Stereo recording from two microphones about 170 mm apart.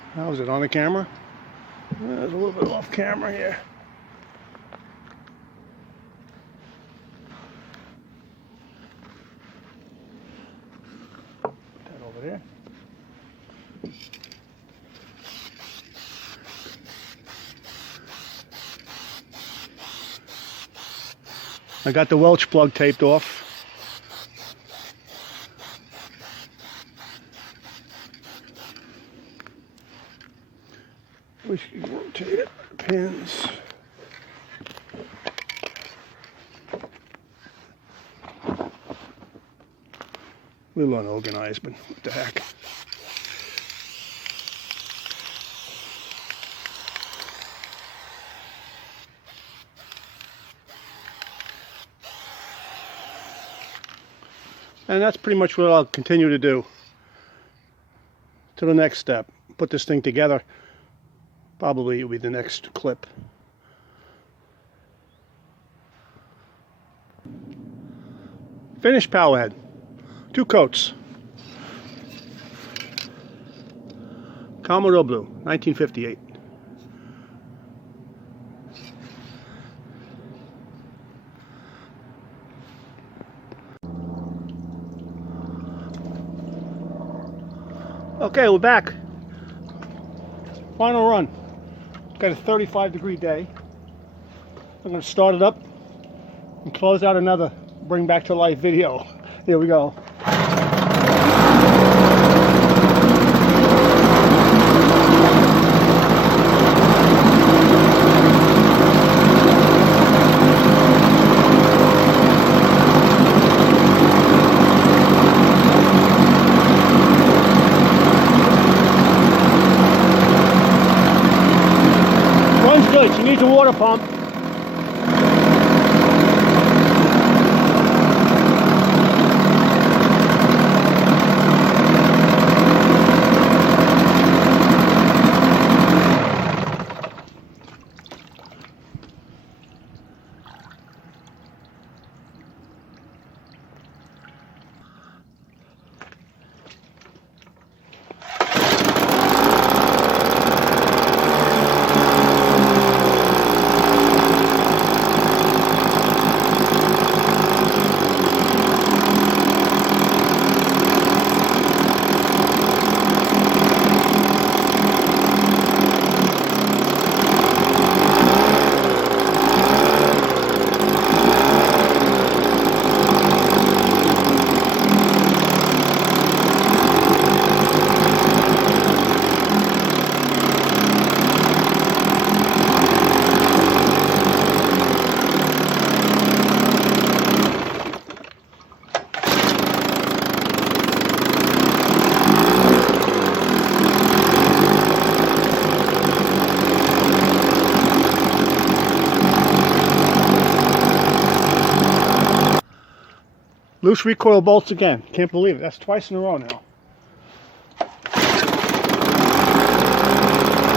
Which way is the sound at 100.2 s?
5° right (ahead or behind).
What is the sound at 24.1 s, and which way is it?
Rub, 20° right (ahead or behind).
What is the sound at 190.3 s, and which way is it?
Engine, 5° right (ahead or behind).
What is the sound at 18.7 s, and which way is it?
Printer, 10° right (ahead or behind).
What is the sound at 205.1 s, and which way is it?
Speech, 50° left (ahead or behind).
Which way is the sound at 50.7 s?
30° right (ahead or behind).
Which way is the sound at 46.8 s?
10° right (ahead or behind).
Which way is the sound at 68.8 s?
15° right (ahead or behind).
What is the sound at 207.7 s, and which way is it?
Lawn mower, 10° right (ahead or behind).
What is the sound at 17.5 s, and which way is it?
Rub, 25° right (ahead or behind).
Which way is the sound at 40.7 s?
55° right (ahead or behind).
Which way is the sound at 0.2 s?
30° right (ahead or behind).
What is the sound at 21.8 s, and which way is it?
Speech, 70° right (ahead or behind).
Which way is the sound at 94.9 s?
45° left (ahead or behind).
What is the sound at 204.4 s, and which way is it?
Speech, 35° left (ahead or behind).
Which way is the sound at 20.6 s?
10° right (ahead or behind).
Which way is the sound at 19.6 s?
5° right (ahead or behind).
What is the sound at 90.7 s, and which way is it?
Speech, 40° left (ahead or behind).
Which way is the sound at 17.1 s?
15° right (ahead or behind).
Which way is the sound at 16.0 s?
25° right (ahead or behind).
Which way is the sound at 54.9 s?
25° right (ahead or behind).